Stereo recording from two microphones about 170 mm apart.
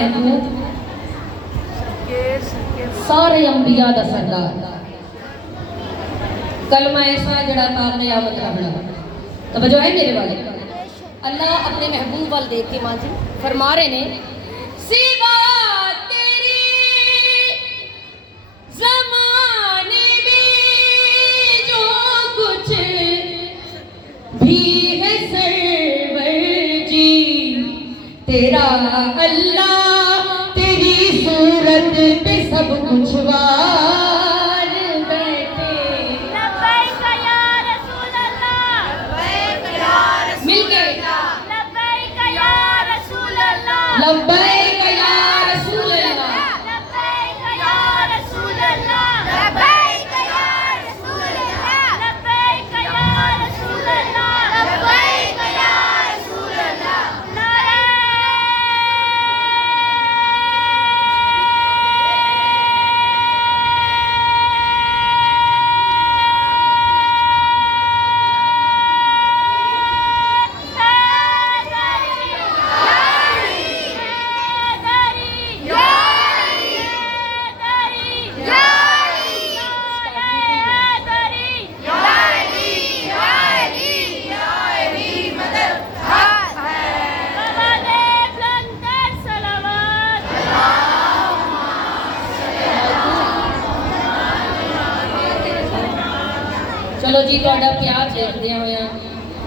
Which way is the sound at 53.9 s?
5° left (ahead or behind).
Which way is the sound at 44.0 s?
25° right (ahead or behind).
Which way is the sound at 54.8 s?
5° left (ahead or behind).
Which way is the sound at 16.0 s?
25° right (ahead or behind).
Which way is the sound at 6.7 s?
25° right (ahead or behind).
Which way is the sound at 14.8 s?
25° right (ahead or behind).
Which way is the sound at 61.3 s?
10° left (ahead or behind).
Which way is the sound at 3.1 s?
25° right (ahead or behind).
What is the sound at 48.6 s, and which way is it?
Crowd, 10° left (ahead or behind).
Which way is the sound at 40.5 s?
25° right (ahead or behind).